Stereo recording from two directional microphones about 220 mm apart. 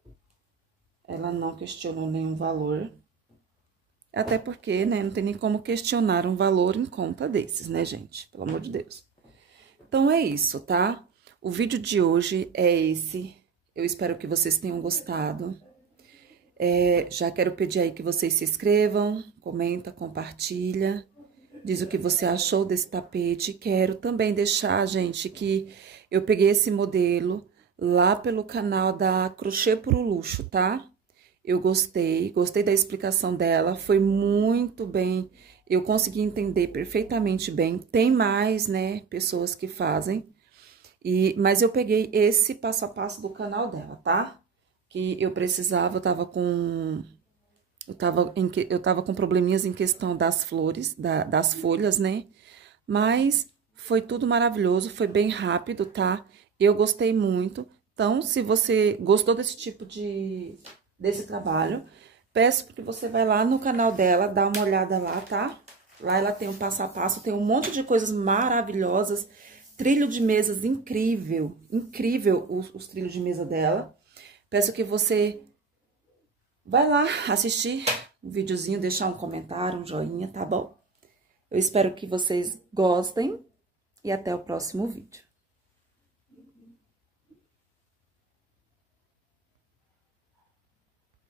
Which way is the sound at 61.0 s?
55° right (ahead or behind).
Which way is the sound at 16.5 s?
45° right (ahead or behind).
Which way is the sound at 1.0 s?
55° right (ahead or behind).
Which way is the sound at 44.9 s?
55° right (ahead or behind).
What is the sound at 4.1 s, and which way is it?
Speech, 55° right (ahead or behind).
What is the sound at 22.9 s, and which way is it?
Speech, 45° right (ahead or behind).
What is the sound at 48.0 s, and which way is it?
Speech, 55° right (ahead or behind).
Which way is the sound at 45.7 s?
55° right (ahead or behind).